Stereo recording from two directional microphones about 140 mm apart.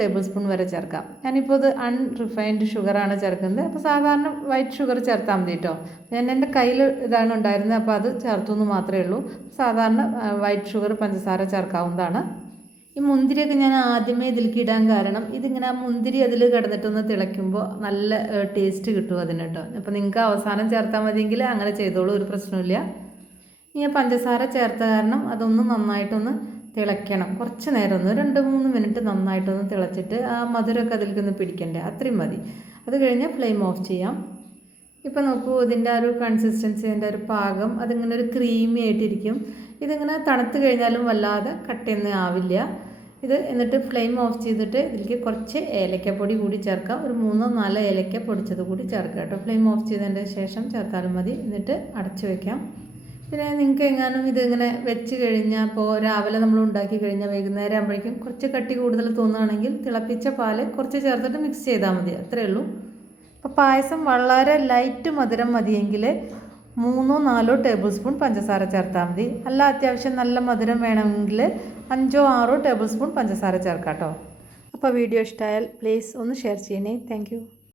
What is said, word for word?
Table spoon വരെ ചേർക്കാം. ഞാനിപ്പോൾ ഇത് അൺറിഫൈൻഡ് ഷുഗറാണ് ചേർക്കുന്നത്. അപ്പോൾ സാധാരണ വൈറ്റ് ഷുഗർ ചേർത്താൽ മതി കേട്ടോ. ഞാൻ എൻ്റെ കയ്യിൽ ഇതാണ് ഉണ്ടായിരുന്നത്, അപ്പോൾ അത് ചേർത്തു എന്ന് മാത്രമേ ഉള്ളൂ. സാധാരണ വൈറ്റ് ഷുഗർ പഞ്ചസാര ചേർക്കാവുന്നതാണ്. ഈ മുന്തിരിയൊക്കെ ഞാൻ ആദ്യമേ ഇതിലേക്ക് ഇടാൻ കാരണം ഇതിങ്ങനെ ആ മുന്തിരി അതിൽ കിടന്നിട്ടൊന്ന് തിളയ്ക്കുമ്പോൾ നല്ല ടേസ്റ്റ് കിട്ടും അതിന് കേട്ടോ. അപ്പോൾ നിങ്ങൾക്ക് അവസാനം ചേർത്താൽ മതിയെങ്കിൽ അങ്ങനെ ചെയ്തോളൂ, ഒരു പ്രശ്നമില്ല. ഇനി പഞ്ചസാര ചേർത്ത കാരണം അതൊന്ന് നന്നായിട്ടൊന്ന് തിളയ്ക്കണം. കുറച്ച് നേരം ഒന്ന് രണ്ട് മൂന്ന് മിനിറ്റ് നന്നായിട്ടൊന്ന് തിളച്ചിട്ട് ആ മധുരമൊക്കെ അതിലേക്കൊന്ന് പിടിക്കണ്ടേ, അത്രയും മതി. അത് കഴിഞ്ഞ് ഫ്ലെയിം ഓഫ് ചെയ്യാം. ഇപ്പോൾ നോക്കൂ, ഇതിൻ്റെ ആ ഒരു കൺസിസ്റ്റൻസി, അതിൻ്റെ ഒരു പാകം അതിങ്ങനെ ഒരു ക്രീമി ആയിട്ടിരിക്കും. ഇതിങ്ങനെ തണുത്ത് കഴിഞ്ഞാലും വല്ലാതെ കട്ടയൊന്നും ആവില്ല ഇത്. എന്നിട്ട് ഫ്ലെയിം ഓഫ് ചെയ്തിട്ട് ഇതിലേക്ക് കുറച്ച് ഏലക്കപ്പൊടി കൂടി ചേർക്കാം. ഒരു മൂന്നോ നാലോ ഏലക്ക പൊടിച്ചത് കൂടി ചേർക്കാം കേട്ടോ. ഫ്ലെയിം ഓഫ് ചെയ്തതിൻ്റെ ശേഷം ചേർത്താലും മതി. എന്നിട്ട് അടച്ചു വയ്ക്കാം. പിന്നെ നിങ്ങൾക്ക് എങ്ങാനും ഇതിങ്ങനെ വെച്ച് കഴിഞ്ഞാൽ, ഇപ്പോൾ രാവിലെ നമ്മൾ ഉണ്ടാക്കി കഴിഞ്ഞാൽ വൈകുന്നേരം ആകുമ്പോഴേക്കും കുറച്ച് കട്ടി കൂടുതൽ തോന്നുകയാണെങ്കിൽ തിളപ്പിച്ച പാല് കുറച്ച് ചേർത്തിട്ട് മിക്സ് ചെയ്താൽ മതി, അത്രയേ ഉള്ളൂ. അപ്പോൾ പായസം വളരെ ലൈറ്റ് മധുരം മതിയെങ്കിൽ മൂന്നോ നാലോ ടേബിൾ സ്പൂൺ പഞ്ചസാര ചേർത്താൽ മതി. അല്ല അത്യാവശ്യം നല്ല മധുരം വേണമെങ്കിൽ അഞ്ചോ ആറോ ടേബിൾ സ്പൂൺ പഞ്ചസാര ചേർക്കാം കേട്ടോ. അപ്പോൾ വീഡിയോ ഇഷ്ടമായാൽ പ്ലീസ് ഒന്ന് ഷെയർ ചെയ്യണേ. താങ്ക്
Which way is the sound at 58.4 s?
15° right (ahead or behind).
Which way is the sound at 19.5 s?
15° right (ahead or behind).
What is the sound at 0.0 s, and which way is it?
A woman's voice, 5° right (ahead or behind).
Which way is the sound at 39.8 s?
15° right (ahead or behind).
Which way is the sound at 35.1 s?
10° right (ahead or behind).